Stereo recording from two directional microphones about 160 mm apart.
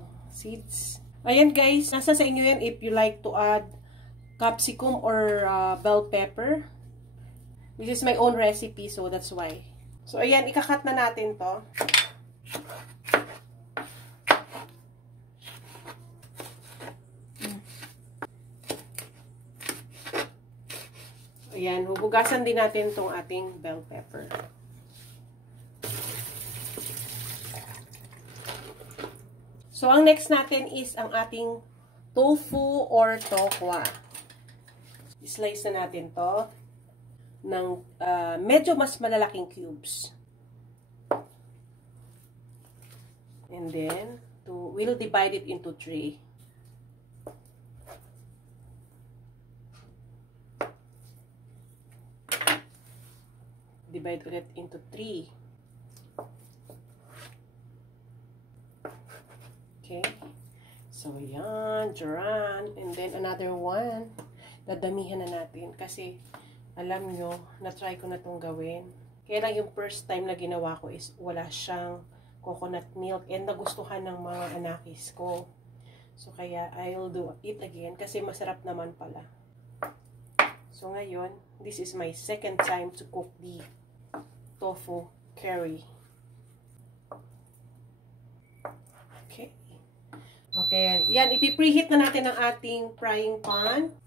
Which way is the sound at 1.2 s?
35° left (ahead or behind).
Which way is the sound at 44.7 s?
25° left (ahead or behind).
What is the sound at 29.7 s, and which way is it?
Speech, 35° left (ahead or behind).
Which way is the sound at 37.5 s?
35° left (ahead or behind).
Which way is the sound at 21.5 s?
30° left (ahead or behind).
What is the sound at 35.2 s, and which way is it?
Speech, 30° left (ahead or behind).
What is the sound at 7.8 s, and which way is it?
A woman's voice, 30° left (ahead or behind).